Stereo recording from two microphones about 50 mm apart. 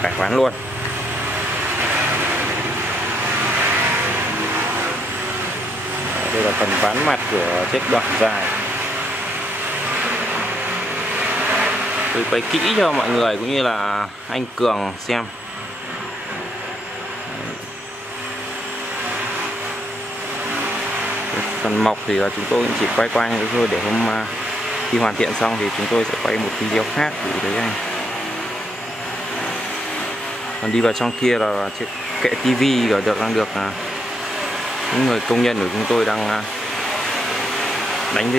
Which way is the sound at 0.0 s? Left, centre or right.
Centre.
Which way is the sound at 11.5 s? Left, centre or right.
Right.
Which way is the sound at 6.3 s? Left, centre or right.
Right.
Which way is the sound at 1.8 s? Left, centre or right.
Right.